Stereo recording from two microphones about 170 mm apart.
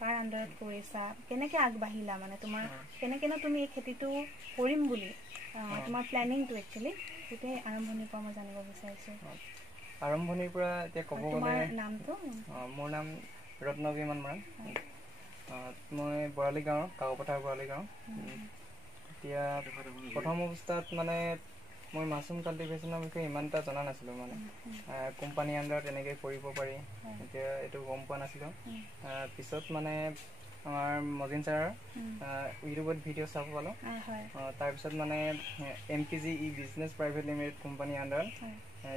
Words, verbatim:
কাৰ আন্ডাৰত কৰিছা কেনেকৈ আগবাঢ়িলা মানে তোমাৰ কেনেকৈ তুমি এই খেতিটো কৰিম বুলি তোমাৰ প্লেনিংটো একচুৱেলি গোটেই আৰম্ভণিৰ পৰা মই জানিব বিচাৰিছোঁ আৰম্ভণিৰ পৰা এতিয়া ক'ব গ'লে নামটো মোৰ নাম ৰত্ন বিমান মৰাণ মই বৰালি গাঁৱৰ কাকপথাৰ বৰালি গাঁও এতিয়া প্ৰথম অৱস্থাত মানে মই মাছৰুম কাল্টিভেশ্যনৰ বিষয়ে ইমান এটা জনা নাছিলোঁ মানে কোম্পানী আণ্ডাৰত এনেকৈ কৰিব পাৰি এতিয়া এইটো গম পোৱা নাছিলোঁ পিছত মানে আমাৰ মজিন ছাৰৰ ইউটিউবত ভিডিঅ' চাব পালোঁ তাৰপিছত মানে এম পি জি ই বিজনেছ প্ৰাইভেট লিমিটেড কোম্পানী আণ্ডাৰত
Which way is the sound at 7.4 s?
45° right (ahead or behind).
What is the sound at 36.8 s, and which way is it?
Speech, 5° right (ahead or behind).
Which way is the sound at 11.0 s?
15° right (ahead or behind).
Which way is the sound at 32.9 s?
15° right (ahead or behind).